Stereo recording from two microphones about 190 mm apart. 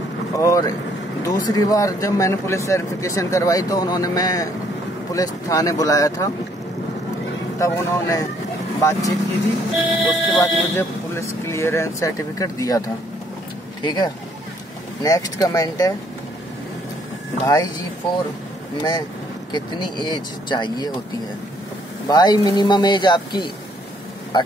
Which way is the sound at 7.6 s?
15° left (ahead or behind).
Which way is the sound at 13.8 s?
20° left (ahead or behind).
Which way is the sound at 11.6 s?
15° left (ahead or behind).